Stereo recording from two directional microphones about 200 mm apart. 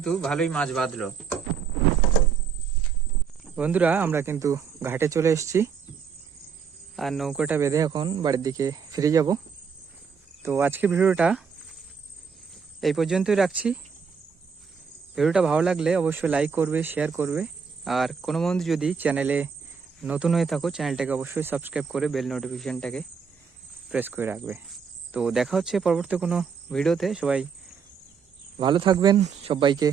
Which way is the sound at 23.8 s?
10° right (ahead or behind).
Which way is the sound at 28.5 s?
25° right (ahead or behind).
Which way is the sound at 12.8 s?
Centre (ahead or behind).